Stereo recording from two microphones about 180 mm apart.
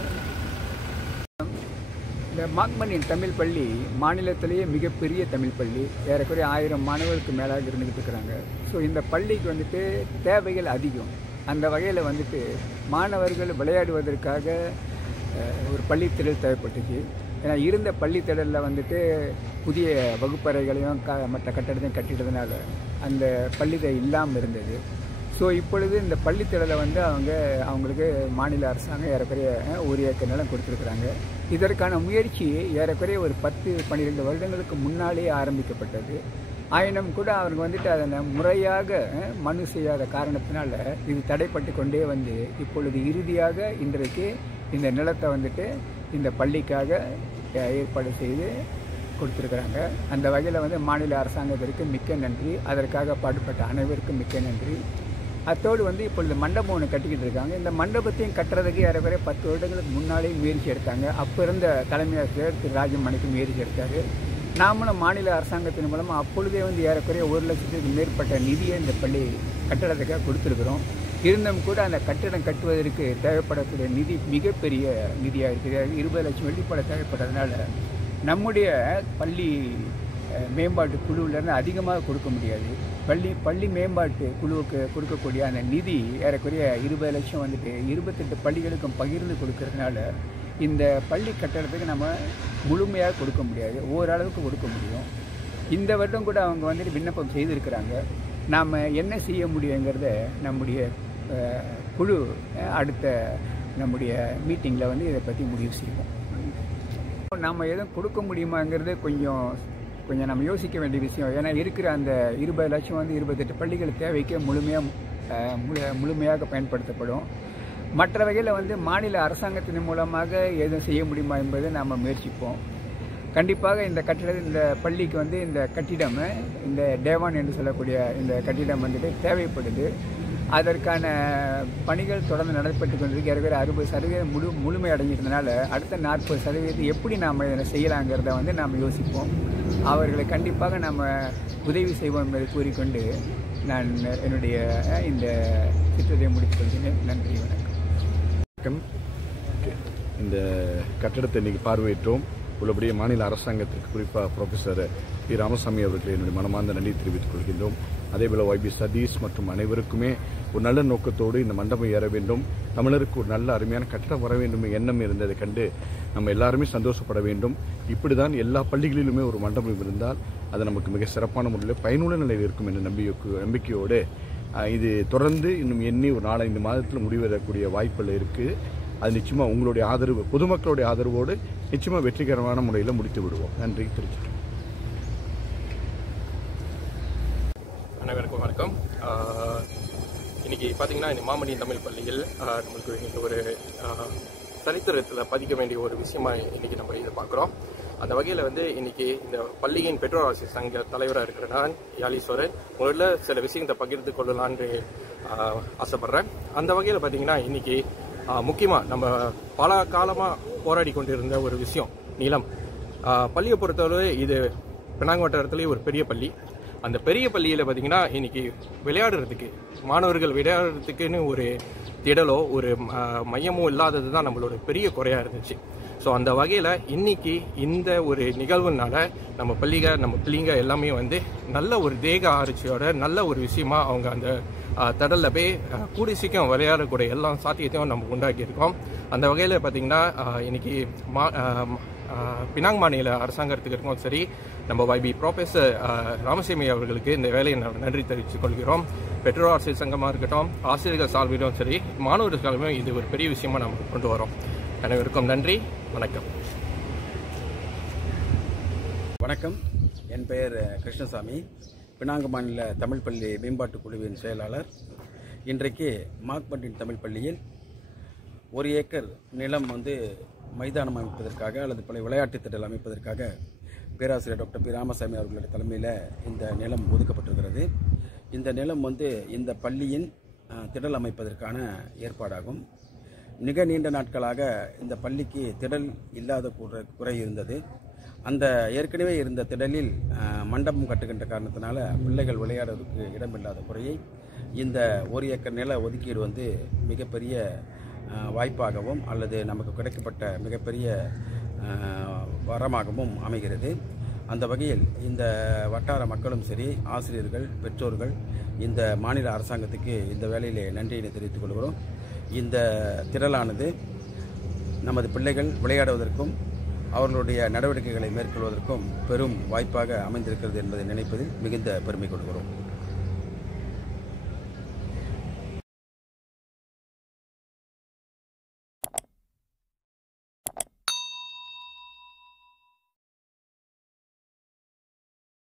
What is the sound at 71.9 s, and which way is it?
Speech, centre (ahead or behind).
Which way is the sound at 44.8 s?
10° left (ahead or behind).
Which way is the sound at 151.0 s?
10° left (ahead or behind).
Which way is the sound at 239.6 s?
15° left (ahead or behind).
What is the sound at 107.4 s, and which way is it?
Speech, 10° left (ahead or behind).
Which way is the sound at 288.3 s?
10° left (ahead or behind).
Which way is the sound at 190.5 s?
10° left (ahead or behind).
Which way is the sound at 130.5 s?
10° left (ahead or behind).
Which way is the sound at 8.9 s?
5° left (ahead or behind).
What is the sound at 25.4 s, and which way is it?
Speech, 5° left (ahead or behind).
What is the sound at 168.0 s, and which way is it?
A man's voice, 5° left (ahead or behind).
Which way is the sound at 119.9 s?
5° left (ahead or behind).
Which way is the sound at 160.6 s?
10° left (ahead or behind).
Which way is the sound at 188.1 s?
5° left (ahead or behind).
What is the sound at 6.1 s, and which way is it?
Speech, 5° left (ahead or behind).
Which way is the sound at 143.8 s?
5° left (ahead or behind).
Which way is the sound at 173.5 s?
5° left (ahead or behind).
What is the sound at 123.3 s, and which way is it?
Speech, 5° left (ahead or behind).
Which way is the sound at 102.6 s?
10° left (ahead or behind).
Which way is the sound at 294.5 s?
10° left (ahead or behind).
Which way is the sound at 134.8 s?
10° left (ahead or behind).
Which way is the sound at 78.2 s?
5° left (ahead or behind).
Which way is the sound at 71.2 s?
5° left (ahead or behind).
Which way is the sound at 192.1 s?
10° left (ahead or behind).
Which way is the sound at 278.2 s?
10° left (ahead or behind).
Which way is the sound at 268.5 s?
5° left (ahead or behind).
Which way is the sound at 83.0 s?
5° left (ahead or behind).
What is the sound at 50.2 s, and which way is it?
Speech, 10° left (ahead or behind).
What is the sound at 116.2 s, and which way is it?
Speech, 5° left (ahead or behind).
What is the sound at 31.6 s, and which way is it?
Speech, 5° left (ahead or behind).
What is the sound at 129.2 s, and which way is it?
Speech, 5° left (ahead or behind).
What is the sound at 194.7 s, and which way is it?
Speech, 15° left (ahead or behind).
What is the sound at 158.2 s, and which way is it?
Speech, 10° left (ahead or behind).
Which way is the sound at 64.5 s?
10° left (ahead or behind).